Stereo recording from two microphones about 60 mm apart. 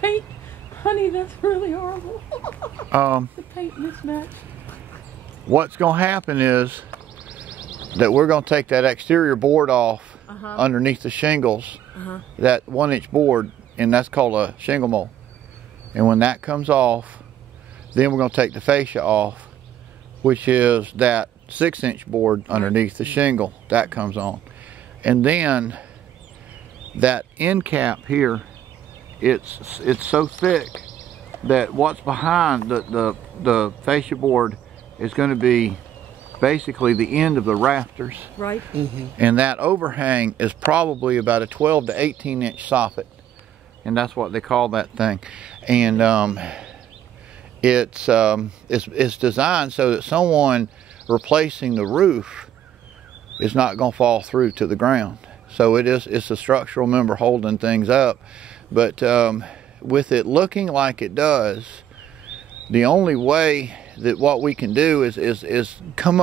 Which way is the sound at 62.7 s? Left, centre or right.
Centre.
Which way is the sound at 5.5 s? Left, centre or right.
Right.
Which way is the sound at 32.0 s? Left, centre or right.
Centre.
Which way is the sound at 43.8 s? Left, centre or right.
Centre.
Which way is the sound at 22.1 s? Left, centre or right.
Right.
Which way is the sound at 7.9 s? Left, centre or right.
Centre.